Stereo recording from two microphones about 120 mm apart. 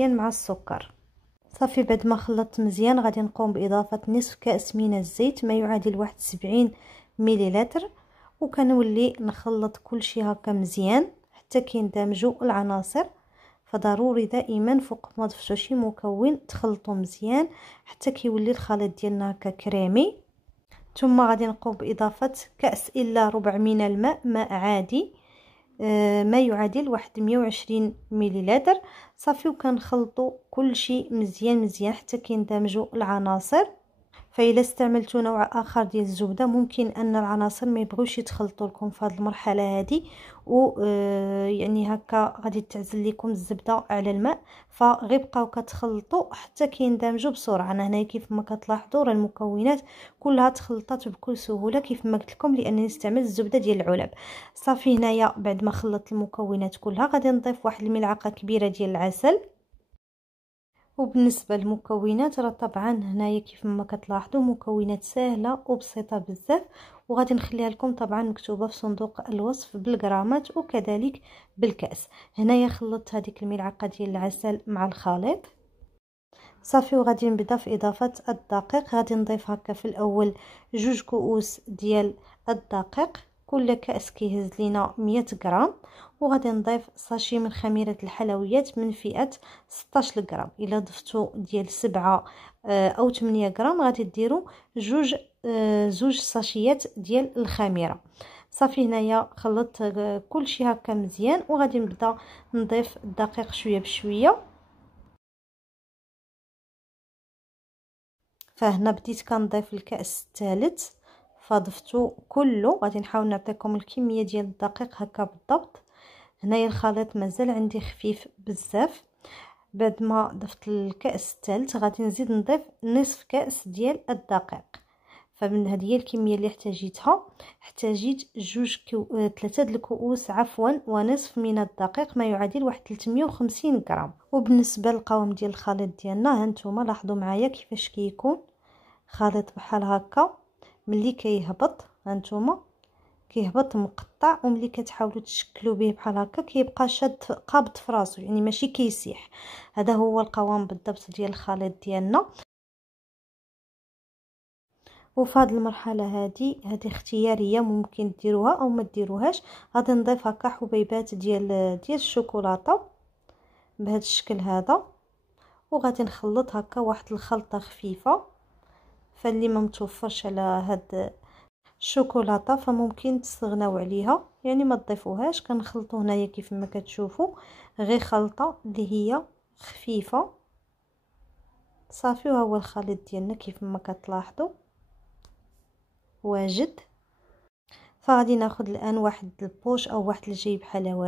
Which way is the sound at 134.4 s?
10° left (ahead or behind).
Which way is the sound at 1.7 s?
15° left (ahead or behind).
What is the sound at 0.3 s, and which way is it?
Speech, 5° right (ahead or behind).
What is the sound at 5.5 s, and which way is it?
A woman's voice, 20° left (ahead or behind).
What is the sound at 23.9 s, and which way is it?
Speech, 5° left (ahead or behind).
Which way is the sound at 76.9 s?
10° left (ahead or behind).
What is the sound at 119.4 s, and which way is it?
A woman's voice, centre (ahead or behind).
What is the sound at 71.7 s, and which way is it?
Speech, 5° right (ahead or behind).